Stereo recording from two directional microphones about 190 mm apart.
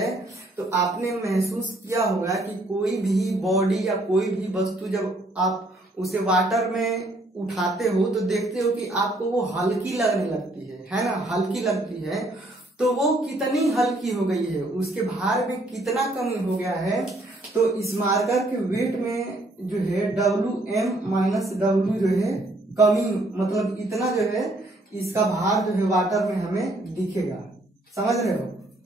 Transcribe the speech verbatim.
तो आपने महसूस किया होगा कि कोई भी बॉडी या कोई भी वस्तु जब आप उसे वाटर में उठाते हो तो देखते हो कि आपको वो हल्की लगने लगती है, है ना, हल्की लगती है। तो वो कितनी हल्की हो गई है, उसके भार में कितना कमी हो गया है। तो इस मार्कर के वेट में जो है डब्ल्यू एम माइनस डब्ल्यू जो है कमी, मतलब इतना जो है इसका भार जो है वाटर में हमें दिखेगा। समझ रहे हो?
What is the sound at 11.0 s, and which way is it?
Speech, centre (ahead or behind).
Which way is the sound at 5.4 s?
Centre (ahead or behind).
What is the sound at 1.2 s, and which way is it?
Speech, 15° right (ahead or behind).